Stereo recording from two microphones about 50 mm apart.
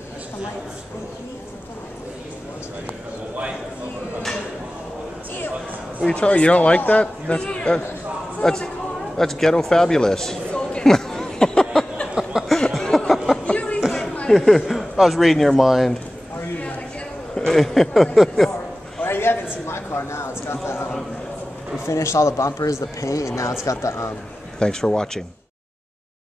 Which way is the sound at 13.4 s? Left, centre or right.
Left.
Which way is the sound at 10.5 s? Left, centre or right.
Centre.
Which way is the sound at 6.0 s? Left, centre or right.
Left.